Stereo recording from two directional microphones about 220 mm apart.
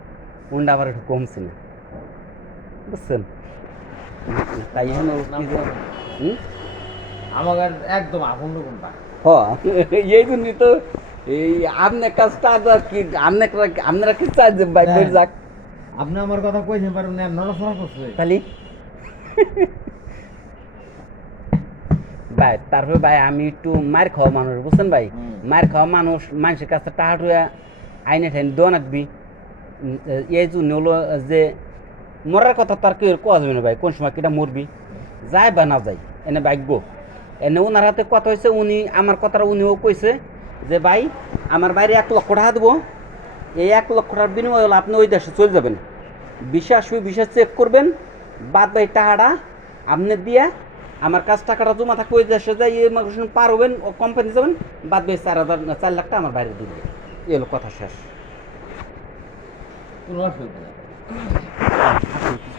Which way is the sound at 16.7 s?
50° right (ahead or behind).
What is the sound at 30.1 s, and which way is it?
Speech, 45° right (ahead or behind).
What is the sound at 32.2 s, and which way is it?
Speech, 30° right (ahead or behind).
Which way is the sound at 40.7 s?
30° right (ahead or behind).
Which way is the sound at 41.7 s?
30° right (ahead or behind).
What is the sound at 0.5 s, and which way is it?
Speech, 45° right (ahead or behind).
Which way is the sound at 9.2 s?
25° right (ahead or behind).